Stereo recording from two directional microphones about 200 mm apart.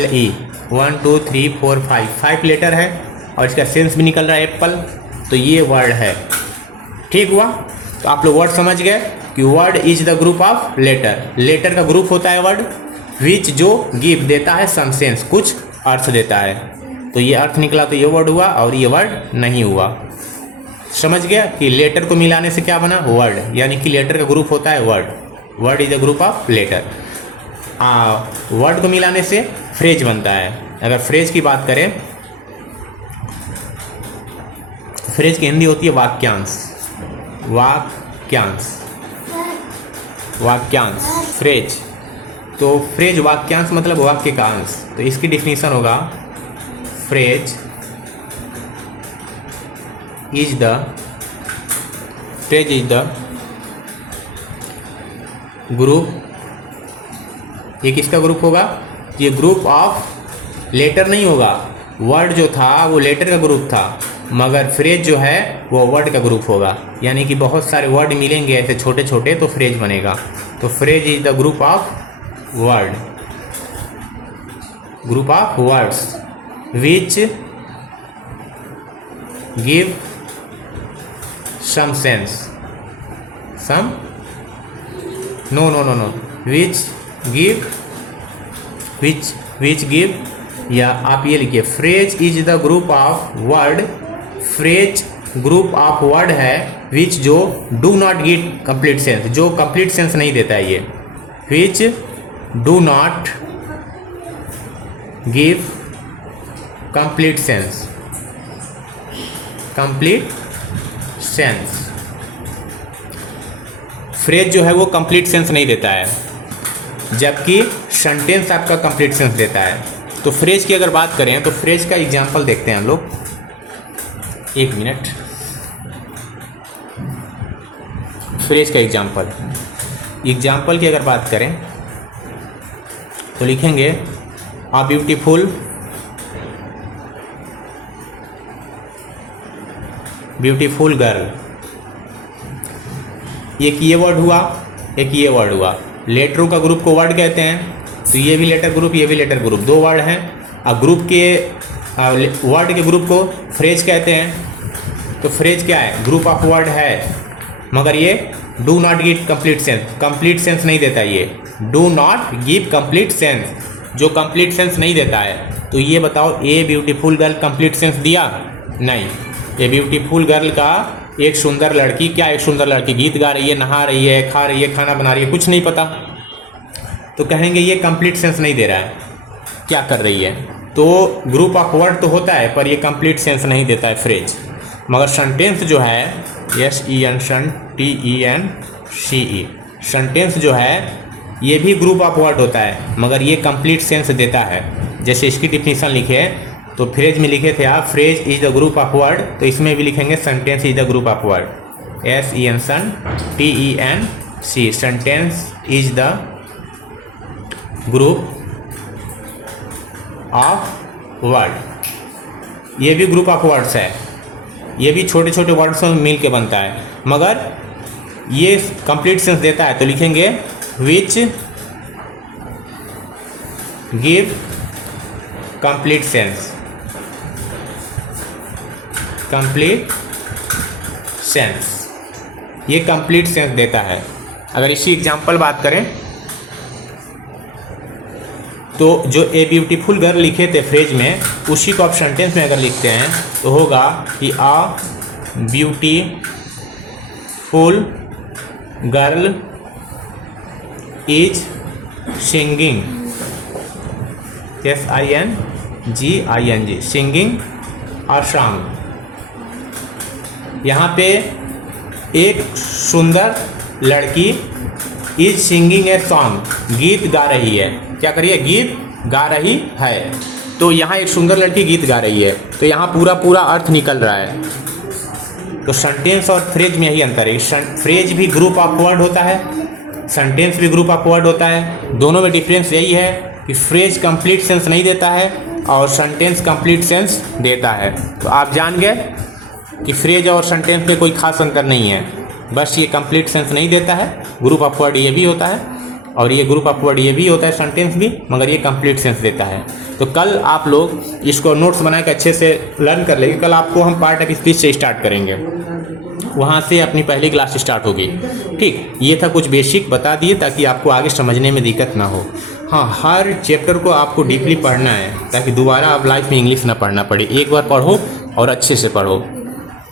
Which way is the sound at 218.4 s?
35° left (ahead or behind).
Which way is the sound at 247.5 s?
35° left (ahead or behind).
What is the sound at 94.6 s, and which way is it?
A man's voice, 45° left (ahead or behind).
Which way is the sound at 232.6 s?
35° left (ahead or behind).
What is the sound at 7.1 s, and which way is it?
Speech, 40° left (ahead or behind).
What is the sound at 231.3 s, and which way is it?
Speech, 35° left (ahead or behind).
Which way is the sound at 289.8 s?
25° left (ahead or behind).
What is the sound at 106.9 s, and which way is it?
A man's voice, 45° left (ahead or behind).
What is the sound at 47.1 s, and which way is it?
A man's voice, 40° left (ahead or behind).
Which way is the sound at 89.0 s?
45° left (ahead or behind).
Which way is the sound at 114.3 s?
40° left (ahead or behind).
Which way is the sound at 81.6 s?
45° left (ahead or behind).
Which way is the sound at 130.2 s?
25° left (ahead or behind).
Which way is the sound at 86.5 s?
45° left (ahead or behind).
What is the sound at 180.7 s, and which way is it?
A man's voice, 35° left (ahead or behind).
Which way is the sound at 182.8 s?
30° left (ahead or behind).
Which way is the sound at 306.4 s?
30° left (ahead or behind).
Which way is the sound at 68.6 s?
45° left (ahead or behind).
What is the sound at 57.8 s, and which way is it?
A man's voice, 45° left (ahead or behind).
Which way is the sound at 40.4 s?
35° left (ahead or behind).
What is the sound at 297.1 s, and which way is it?
A man's voice, 30° left (ahead or behind).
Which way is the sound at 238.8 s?
30° left (ahead or behind).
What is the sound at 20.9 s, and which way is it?
Speech, 35° left (ahead or behind).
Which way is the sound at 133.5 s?
25° left (ahead or behind).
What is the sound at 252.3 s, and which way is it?
Speech, 30° left (ahead or behind).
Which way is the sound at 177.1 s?
35° left (ahead or behind).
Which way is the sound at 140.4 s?
35° left (ahead or behind).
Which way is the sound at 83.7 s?
45° left (ahead or behind).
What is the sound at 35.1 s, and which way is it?
A man's voice, 40° left (ahead or behind).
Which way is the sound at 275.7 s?
30° left (ahead or behind).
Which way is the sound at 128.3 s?
25° left (ahead or behind).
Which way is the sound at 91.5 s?
45° left (ahead or behind).